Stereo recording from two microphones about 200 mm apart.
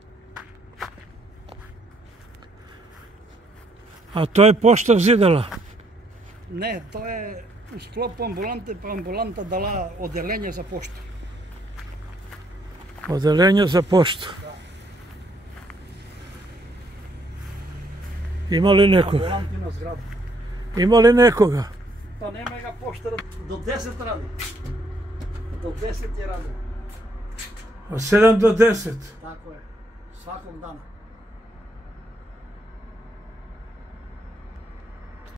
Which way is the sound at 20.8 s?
20° right (ahead or behind).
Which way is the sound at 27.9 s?
15° right (ahead or behind).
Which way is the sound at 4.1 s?
30° right (ahead or behind).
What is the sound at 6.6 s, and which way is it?
Speech, 55° right (ahead or behind).